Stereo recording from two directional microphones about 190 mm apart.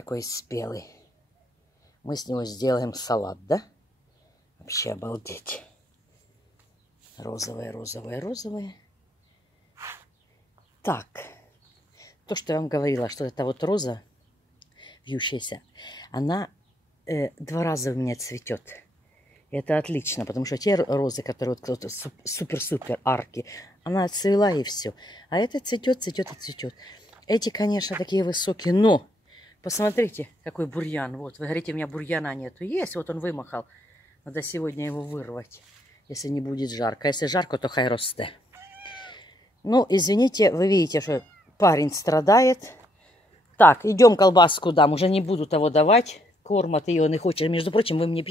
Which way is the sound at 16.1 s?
20° left (ahead or behind).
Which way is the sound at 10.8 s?
10° left (ahead or behind).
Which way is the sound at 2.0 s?
20° left (ahead or behind).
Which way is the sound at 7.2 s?
15° left (ahead or behind).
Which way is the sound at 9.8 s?
15° right (ahead or behind).